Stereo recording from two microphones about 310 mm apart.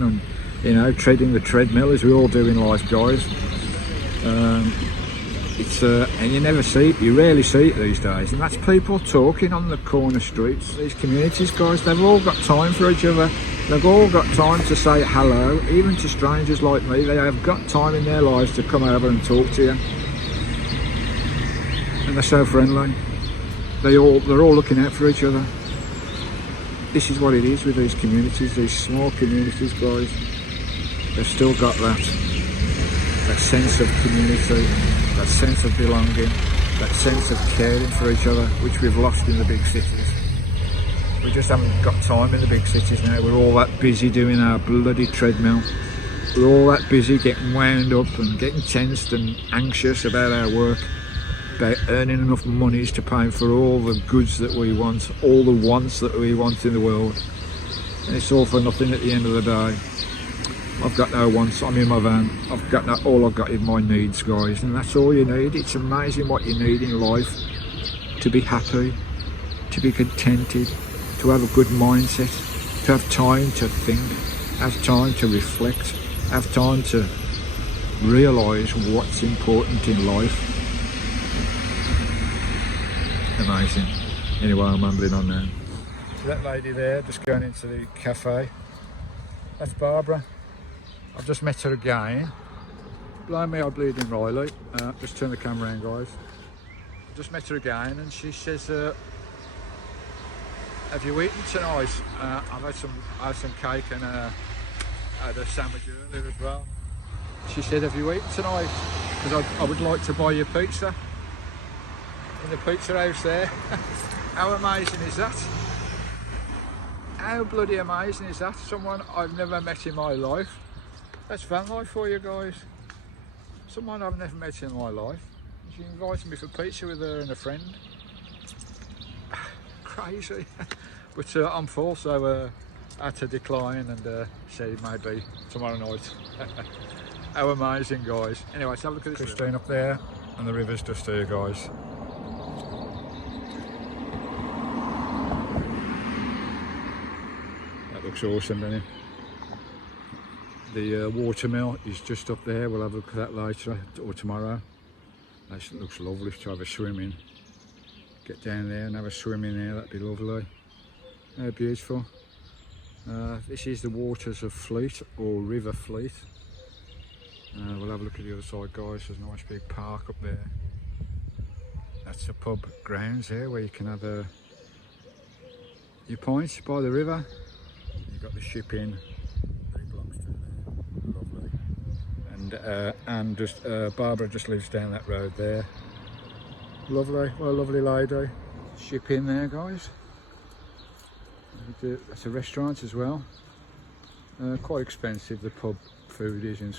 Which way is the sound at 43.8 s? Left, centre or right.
Centre.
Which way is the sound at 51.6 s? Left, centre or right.
Centre.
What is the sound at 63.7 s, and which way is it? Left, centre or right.
Speech, centre.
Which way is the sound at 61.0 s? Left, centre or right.
Centre.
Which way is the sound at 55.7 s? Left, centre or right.
Centre.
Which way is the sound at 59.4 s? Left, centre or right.
Centre.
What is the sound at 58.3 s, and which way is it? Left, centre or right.
Speech, left.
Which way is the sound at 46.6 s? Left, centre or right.
Centre.